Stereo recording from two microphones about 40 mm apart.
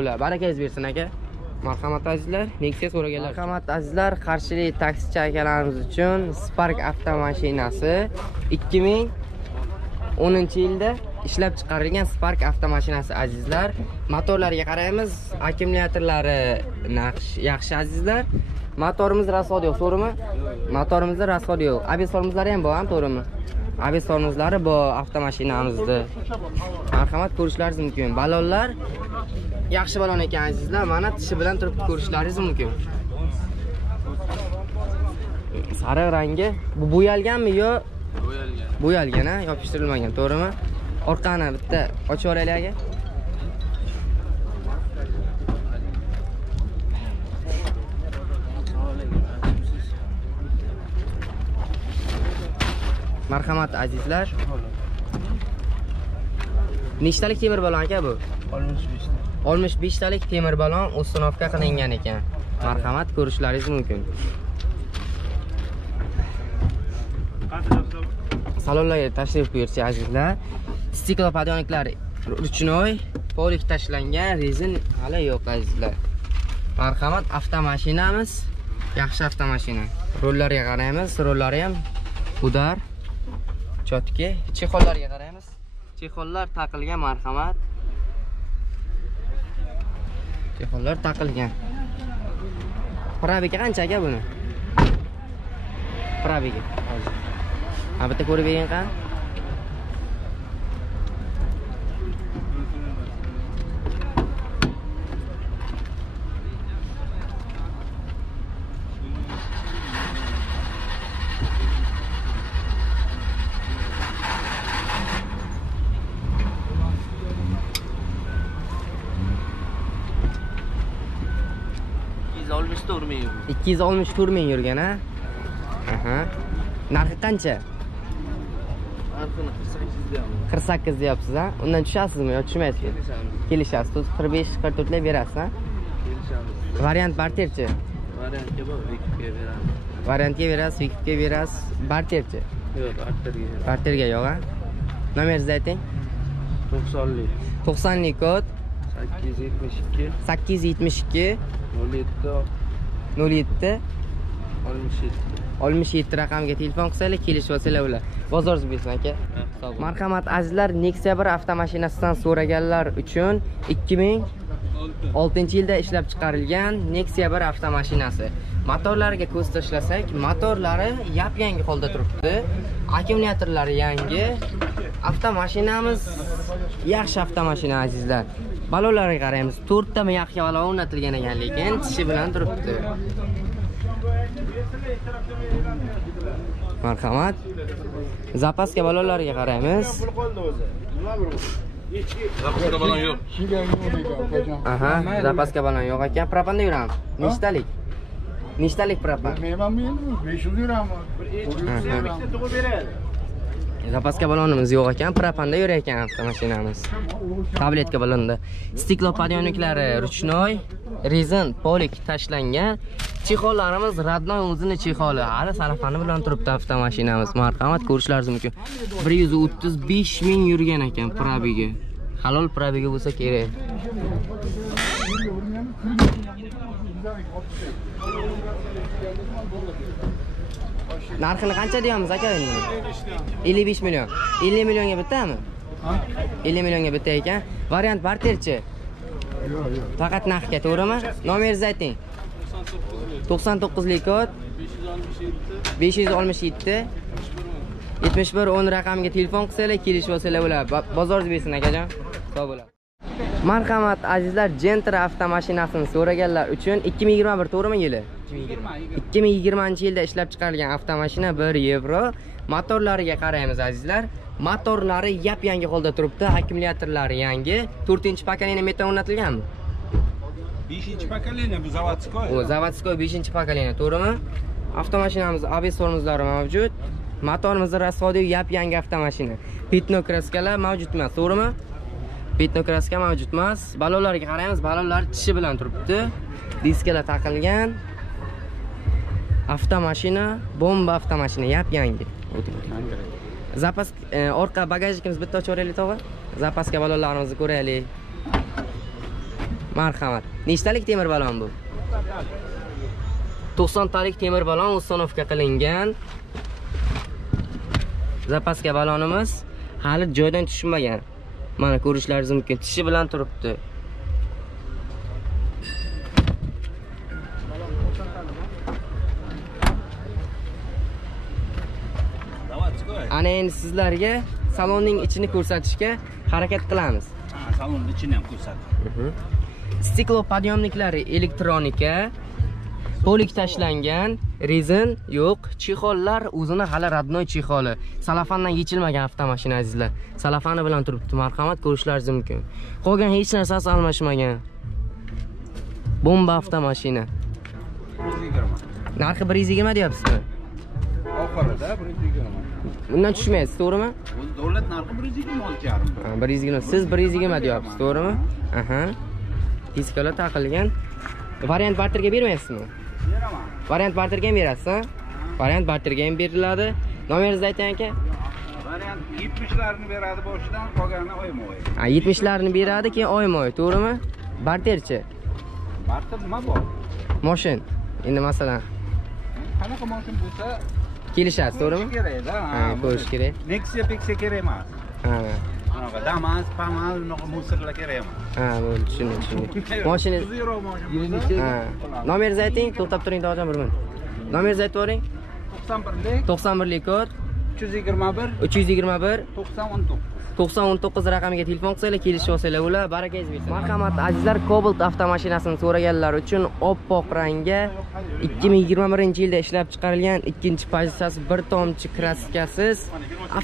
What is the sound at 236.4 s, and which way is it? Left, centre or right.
Speech, left.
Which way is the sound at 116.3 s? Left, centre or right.
Left.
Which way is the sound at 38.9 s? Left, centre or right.
Left.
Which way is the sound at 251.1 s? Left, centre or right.
Centre.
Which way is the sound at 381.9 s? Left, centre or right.
Left.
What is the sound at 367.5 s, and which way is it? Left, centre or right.
Speech, left.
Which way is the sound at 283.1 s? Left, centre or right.
Left.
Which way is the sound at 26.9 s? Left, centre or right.
Left.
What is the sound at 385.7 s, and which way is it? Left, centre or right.
A man's voice, left.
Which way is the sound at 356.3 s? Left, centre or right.
Left.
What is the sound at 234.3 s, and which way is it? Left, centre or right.
Speech, left.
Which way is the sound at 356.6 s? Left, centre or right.
Left.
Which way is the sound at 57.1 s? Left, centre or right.
Left.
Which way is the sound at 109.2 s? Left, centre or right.
Left.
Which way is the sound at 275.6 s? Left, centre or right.
Left.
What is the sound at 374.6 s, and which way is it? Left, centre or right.
Speech, right.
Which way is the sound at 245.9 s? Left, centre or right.
Left.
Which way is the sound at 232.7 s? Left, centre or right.
Centre.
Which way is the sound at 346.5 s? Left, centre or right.
Left.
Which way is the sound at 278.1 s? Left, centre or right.
Left.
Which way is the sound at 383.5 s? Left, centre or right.
Left.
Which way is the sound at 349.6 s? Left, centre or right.
Left.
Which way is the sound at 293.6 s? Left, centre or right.
Left.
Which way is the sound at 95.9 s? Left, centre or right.
Left.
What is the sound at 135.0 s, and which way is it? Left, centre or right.
Speech, right.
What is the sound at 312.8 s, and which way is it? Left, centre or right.
A man's voice, left.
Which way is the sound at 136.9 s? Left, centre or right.
Left.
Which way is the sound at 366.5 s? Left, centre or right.
Left.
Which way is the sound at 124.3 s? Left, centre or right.
Left.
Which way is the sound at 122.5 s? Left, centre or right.
Left.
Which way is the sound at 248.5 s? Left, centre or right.
Left.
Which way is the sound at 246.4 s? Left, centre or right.
Left.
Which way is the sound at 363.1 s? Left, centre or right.
Left.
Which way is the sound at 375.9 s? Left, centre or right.
Left.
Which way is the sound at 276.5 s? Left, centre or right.
Left.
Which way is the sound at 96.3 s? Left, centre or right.
Left.